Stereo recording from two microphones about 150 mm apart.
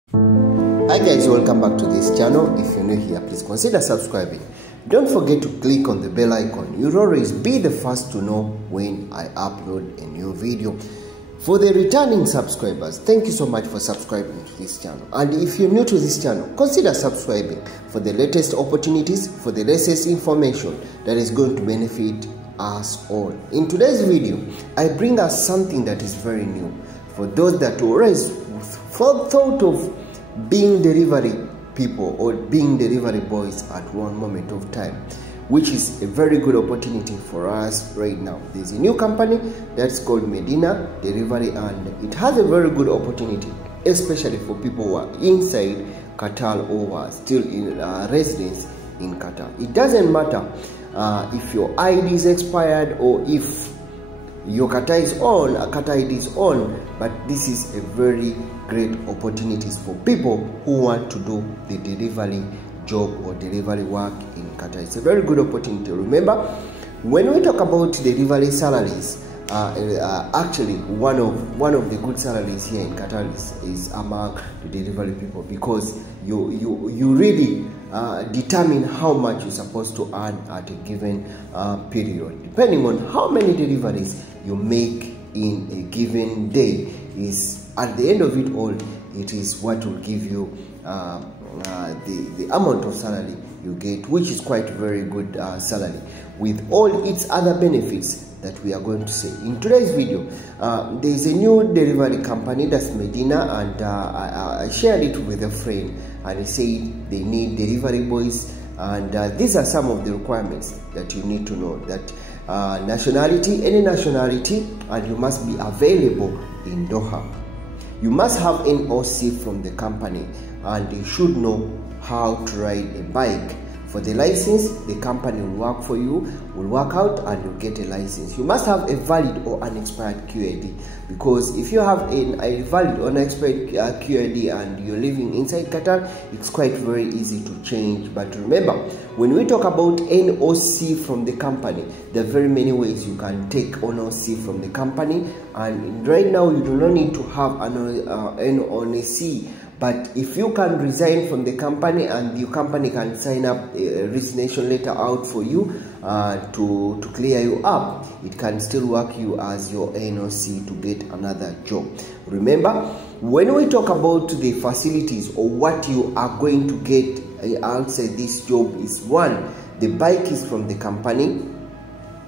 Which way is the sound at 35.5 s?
15° right (ahead or behind).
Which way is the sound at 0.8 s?
35° right (ahead or behind).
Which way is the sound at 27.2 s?
15° right (ahead or behind).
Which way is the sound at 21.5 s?
25° right (ahead or behind).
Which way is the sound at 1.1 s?
25° right (ahead or behind).